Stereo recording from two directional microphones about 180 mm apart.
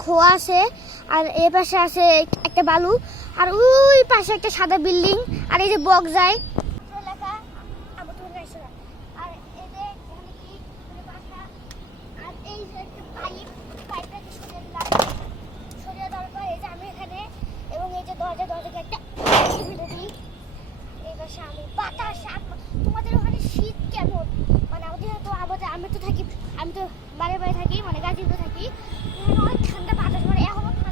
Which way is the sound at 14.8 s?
15° right (ahead or behind).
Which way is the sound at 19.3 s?
35° left (ahead or behind).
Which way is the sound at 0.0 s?
20° right (ahead or behind).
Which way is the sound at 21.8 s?
Centre (ahead or behind).